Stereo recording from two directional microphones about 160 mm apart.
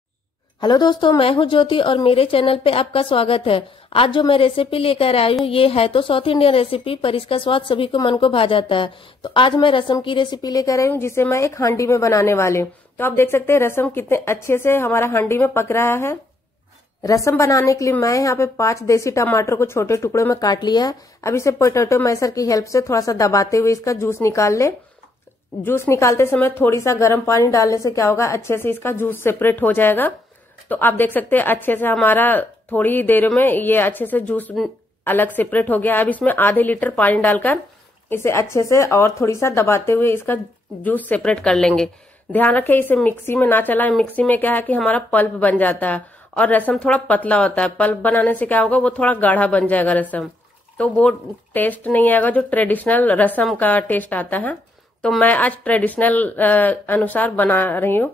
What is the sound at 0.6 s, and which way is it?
A woman's voice, 25° left (ahead or behind).